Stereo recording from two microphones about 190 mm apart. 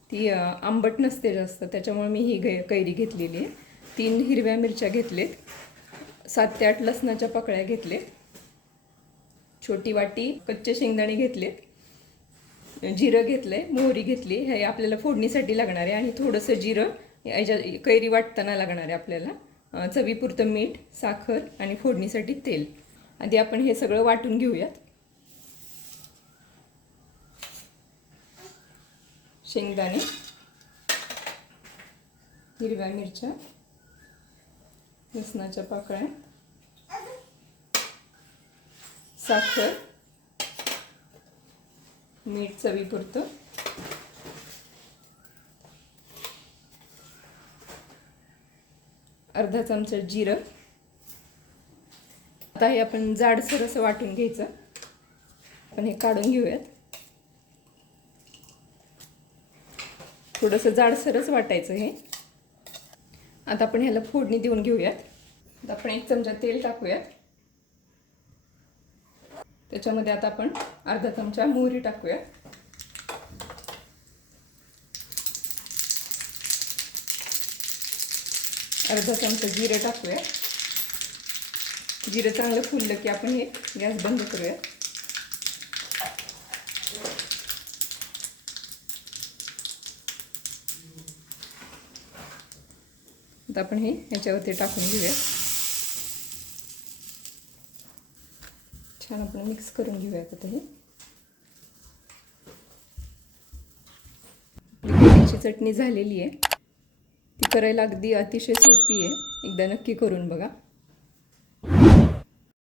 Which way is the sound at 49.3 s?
60° left (ahead or behind).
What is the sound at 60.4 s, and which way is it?
Speech, 55° left (ahead or behind).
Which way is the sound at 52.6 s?
55° left (ahead or behind).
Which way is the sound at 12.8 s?
55° left (ahead or behind).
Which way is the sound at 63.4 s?
50° left (ahead or behind).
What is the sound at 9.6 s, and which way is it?
A woman's voice, 60° left (ahead or behind).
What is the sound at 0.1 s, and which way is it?
A woman's voice, 60° left (ahead or behind).